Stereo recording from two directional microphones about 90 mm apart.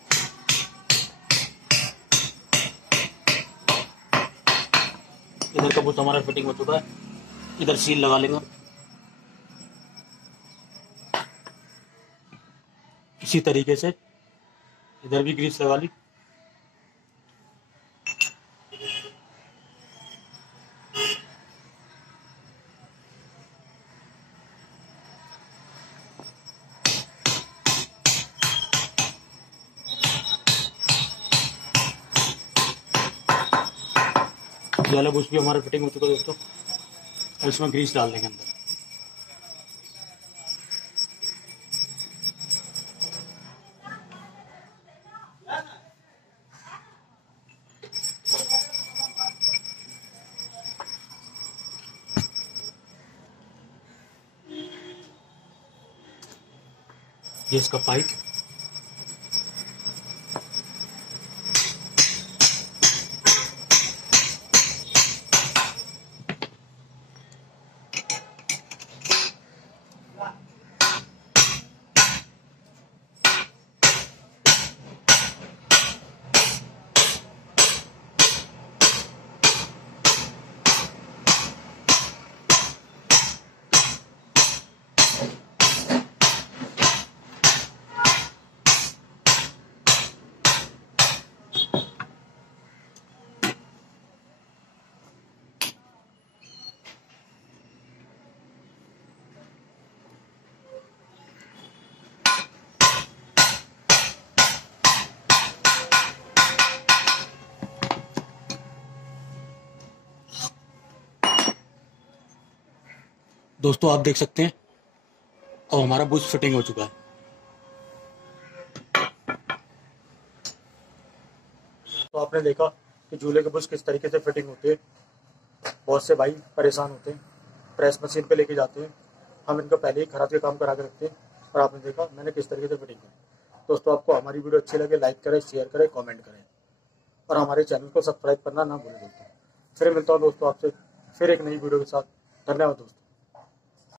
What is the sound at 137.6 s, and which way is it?
A man's voice, 35° right (ahead or behind).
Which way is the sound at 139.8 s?
35° left (ahead or behind).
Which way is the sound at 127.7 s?
30° right (ahead or behind).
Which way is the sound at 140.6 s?
30° right (ahead or behind).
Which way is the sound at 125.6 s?
35° left (ahead or behind).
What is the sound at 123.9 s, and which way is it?
Speech, 25° left (ahead or behind).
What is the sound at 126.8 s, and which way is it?
A man's voice, 30° left (ahead or behind).